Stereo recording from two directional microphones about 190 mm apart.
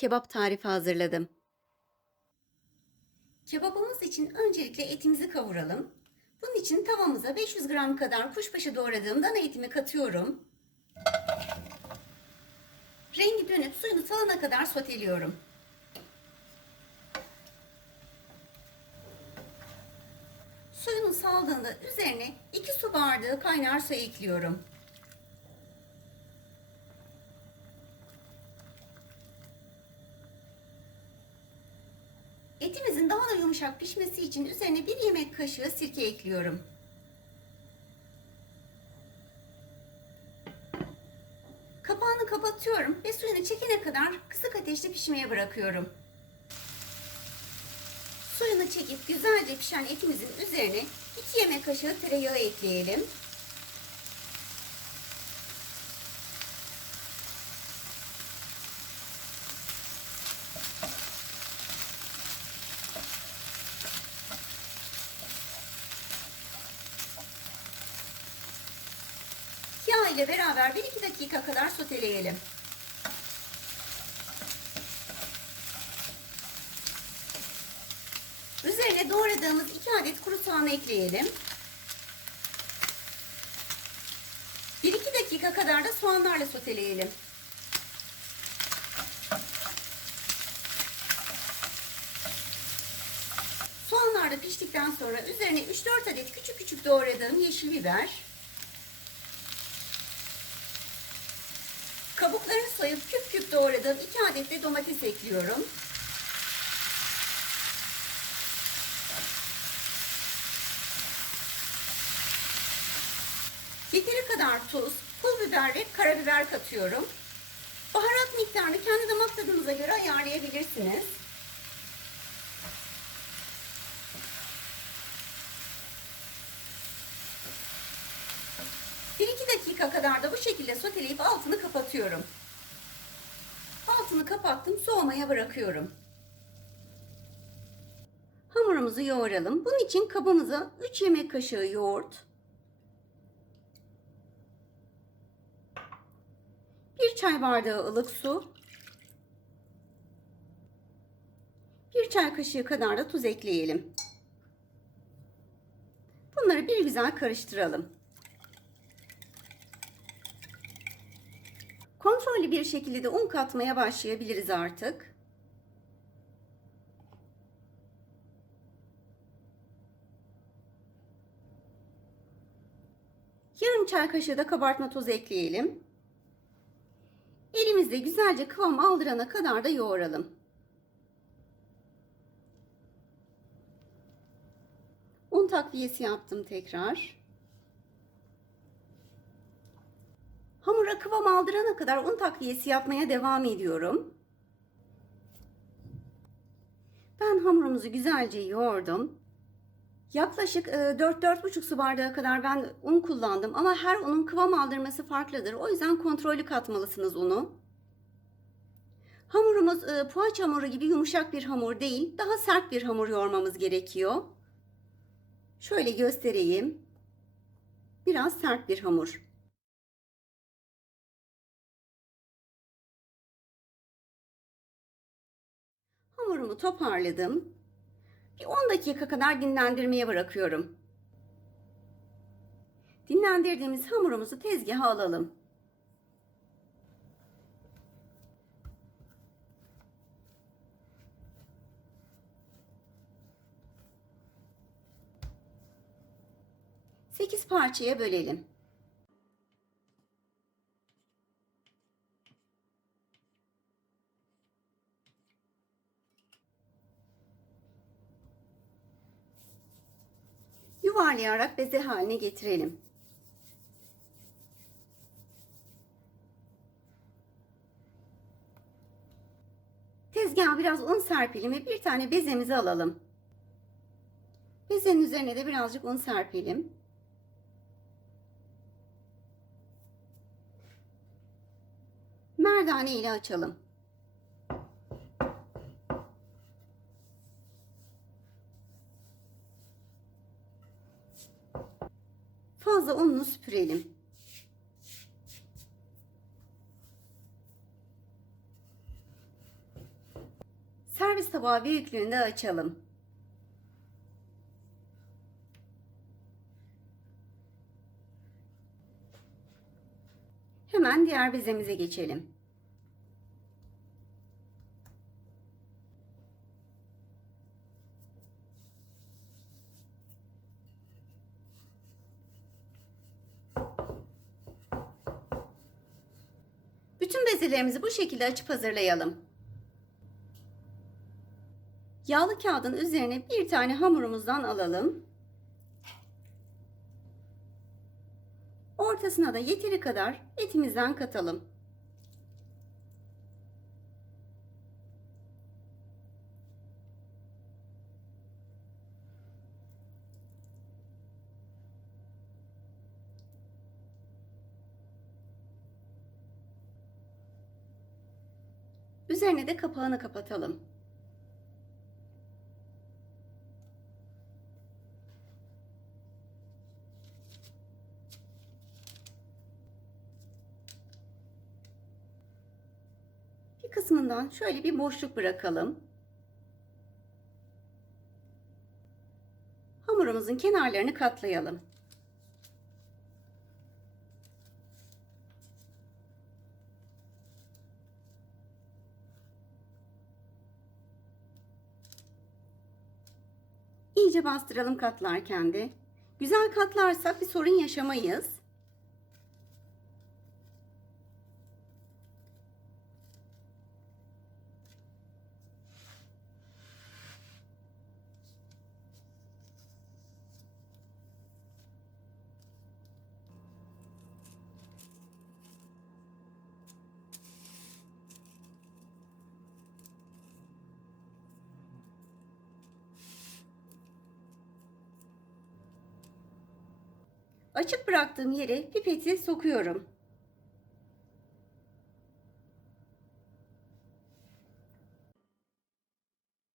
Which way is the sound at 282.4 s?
15° right (ahead or behind).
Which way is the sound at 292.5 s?
15° right (ahead or behind).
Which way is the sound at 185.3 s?
20° right (ahead or behind).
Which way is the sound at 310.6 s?
10° right (ahead or behind).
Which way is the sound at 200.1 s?
10° right (ahead or behind).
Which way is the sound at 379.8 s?
Centre (ahead or behind).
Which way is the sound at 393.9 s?
10° left (ahead or behind).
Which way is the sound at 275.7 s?
25° right (ahead or behind).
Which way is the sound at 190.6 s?
5° right (ahead or behind).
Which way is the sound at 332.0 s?
Centre (ahead or behind).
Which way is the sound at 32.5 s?
50° left (ahead or behind).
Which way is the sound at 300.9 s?
10° right (ahead or behind).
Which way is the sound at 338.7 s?
10° right (ahead or behind).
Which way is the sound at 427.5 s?
5° right (ahead or behind).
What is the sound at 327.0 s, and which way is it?
A woman's voice, centre (ahead or behind).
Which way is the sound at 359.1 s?
Centre (ahead or behind).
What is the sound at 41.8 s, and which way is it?
A woman's voice, 55° left (ahead or behind).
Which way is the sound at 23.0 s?
55° left (ahead or behind).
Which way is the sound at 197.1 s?
10° right (ahead or behind).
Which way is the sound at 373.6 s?
10° right (ahead or behind).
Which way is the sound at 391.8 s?
10° left (ahead or behind).